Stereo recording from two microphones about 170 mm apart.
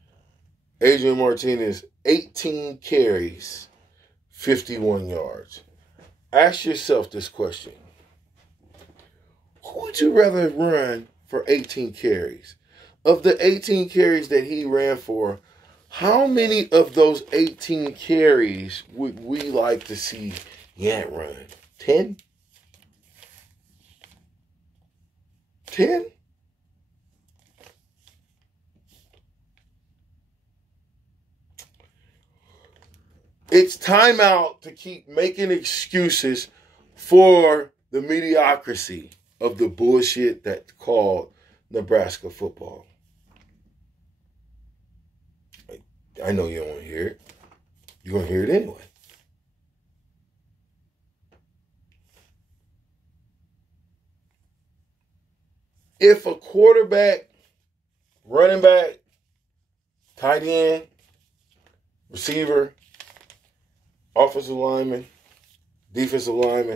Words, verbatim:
Adrian Martinez, eighteen carries, fifty-one yards. Ask yourself this question. Who would you rather run for eighteen carries? Of the eighteen carries that he ran for, how many of those eighteen carries would we like to see Yant run? ten? ten? It's time out to keep making excuses for the mediocrity of the bullshit that's called Nebraska football. I know you don't want to hear it. You're going to hear it anyway. If a quarterback, running back, tight end, receiver, offensive lineman, defensive lineman,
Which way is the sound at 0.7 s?
15° left (ahead or behind).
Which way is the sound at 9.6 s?
20° left (ahead or behind).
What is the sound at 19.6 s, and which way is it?
Speech, 20° left (ahead or behind).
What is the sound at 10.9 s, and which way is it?
Speech, 25° left (ahead or behind).